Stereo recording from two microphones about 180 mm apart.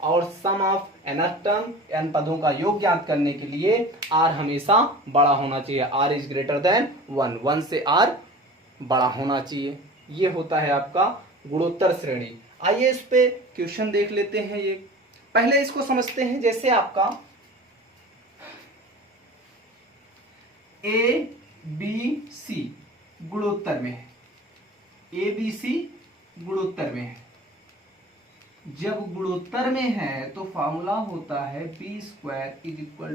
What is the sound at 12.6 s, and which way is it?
Speech, 45° right (ahead or behind).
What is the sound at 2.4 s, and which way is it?
Speech, 20° right (ahead or behind).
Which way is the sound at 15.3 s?
65° right (ahead or behind).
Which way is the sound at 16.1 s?
40° right (ahead or behind).